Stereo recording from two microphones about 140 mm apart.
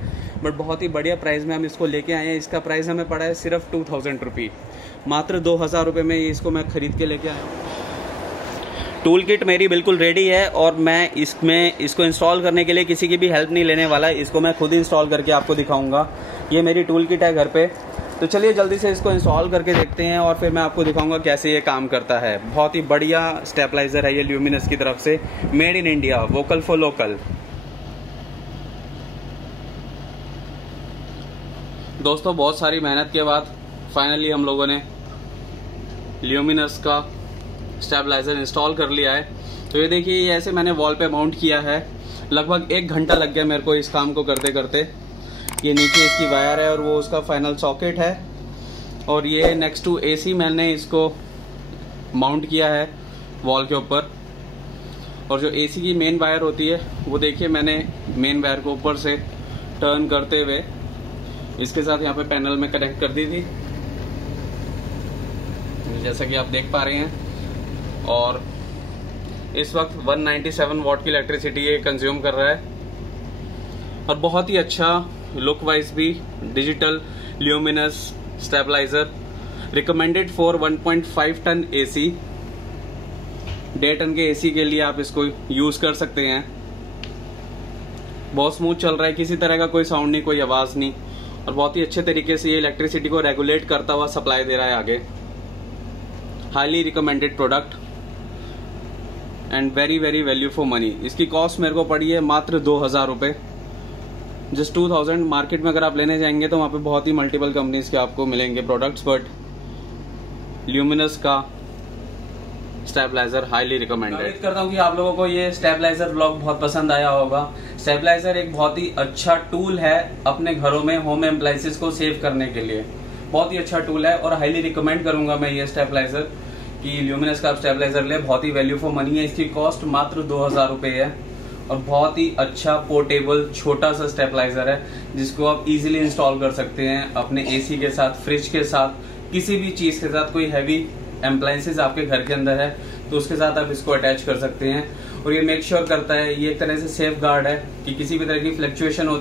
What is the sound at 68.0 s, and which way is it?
Speech, 40° right (ahead or behind).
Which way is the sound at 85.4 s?
35° right (ahead or behind).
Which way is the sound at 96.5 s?
35° right (ahead or behind).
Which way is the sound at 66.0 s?
45° right (ahead or behind).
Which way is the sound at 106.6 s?
45° right (ahead or behind).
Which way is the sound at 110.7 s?
30° right (ahead or behind).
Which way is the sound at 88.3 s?
25° right (ahead or behind).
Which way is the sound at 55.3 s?
30° right (ahead or behind).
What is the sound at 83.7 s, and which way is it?
Speech, 30° right (ahead or behind).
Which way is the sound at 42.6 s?
30° right (ahead or behind).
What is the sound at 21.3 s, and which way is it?
Speech, 15° right (ahead or behind).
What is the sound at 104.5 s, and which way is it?
A man's voice, 40° right (ahead or behind).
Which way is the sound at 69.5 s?
30° right (ahead or behind).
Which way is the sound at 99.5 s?
35° right (ahead or behind).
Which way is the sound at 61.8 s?
40° right (ahead or behind).